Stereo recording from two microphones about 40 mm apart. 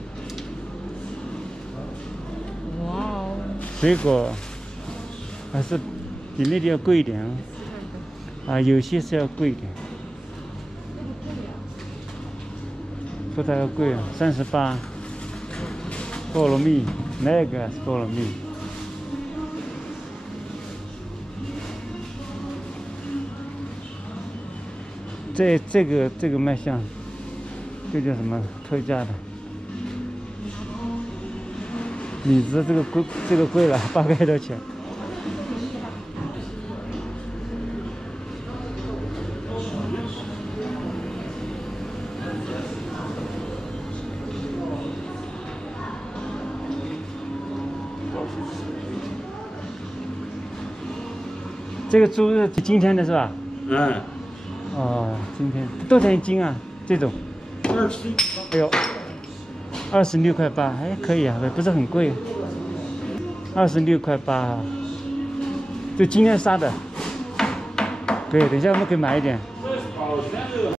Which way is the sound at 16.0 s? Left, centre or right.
Centre.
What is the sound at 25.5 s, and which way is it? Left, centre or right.
Speech, left.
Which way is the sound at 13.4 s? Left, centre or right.
Centre.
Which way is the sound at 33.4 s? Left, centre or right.
Centre.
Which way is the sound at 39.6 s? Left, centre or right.
Centre.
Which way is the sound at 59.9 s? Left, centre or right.
Centre.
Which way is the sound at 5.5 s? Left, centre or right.
Left.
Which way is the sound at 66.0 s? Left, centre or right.
Left.